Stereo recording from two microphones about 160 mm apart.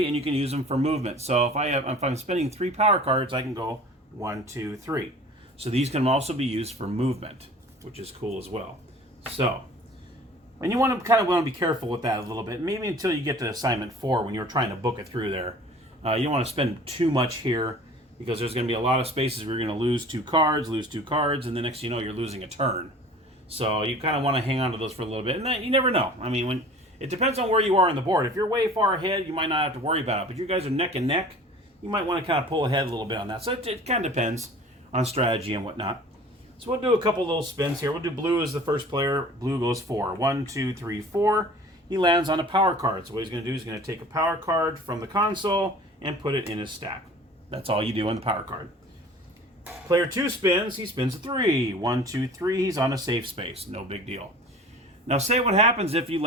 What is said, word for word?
and you can use them for movement. So if I have, if I'm spinning three power cards, I can go one, two, three. So these can also be used for movement, which is cool as well. So, and you want to kind of want to be careful with that a little bit, maybe until you get to assignment four when you're trying to book it through there. Uh, you don't want to spend too much here because there's going to be a lot of spaces where you're going to lose two cards, lose two cards, and the next you know you're losing a turn. So you kind of want to hang on to those for a little bit, and then you never know. I mean, when it depends on where you are on the board. If you're way far ahead, you might not have to worry about it. But you guys are neck and neck, you might want to kind of pull ahead a little bit on that. So it, it kind of depends on strategy and whatnot. So we'll do a couple little spins here. We'll do blue as the first player. Blue goes four. One, two, three, four. He lands on a power card. So what he's going to do is he's going to take a power card from the console and put it in his stack. That's all you do on the power card. Player two spins. He spins a three. One, two, three. He's on a safe space. No big deal. Now say what happens if you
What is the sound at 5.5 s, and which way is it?
Speech, 40° right (ahead or behind).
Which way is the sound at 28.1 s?
20° right (ahead or behind).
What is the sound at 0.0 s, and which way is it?
Speech, 40° right (ahead or behind).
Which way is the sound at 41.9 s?
30° right (ahead or behind).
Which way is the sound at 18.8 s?
40° right (ahead or behind).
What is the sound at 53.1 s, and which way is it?
Speech, 35° right (ahead or behind).